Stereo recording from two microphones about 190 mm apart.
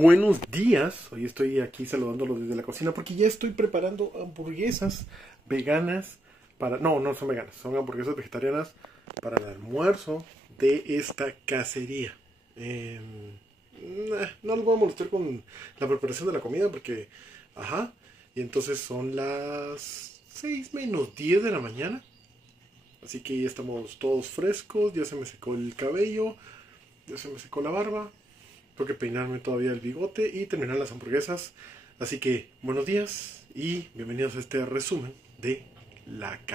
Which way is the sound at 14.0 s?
10° right (ahead or behind).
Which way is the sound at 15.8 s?
10° right (ahead or behind).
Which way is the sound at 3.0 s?
35° right (ahead or behind).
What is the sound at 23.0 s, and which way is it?
Speech, 10° right (ahead or behind).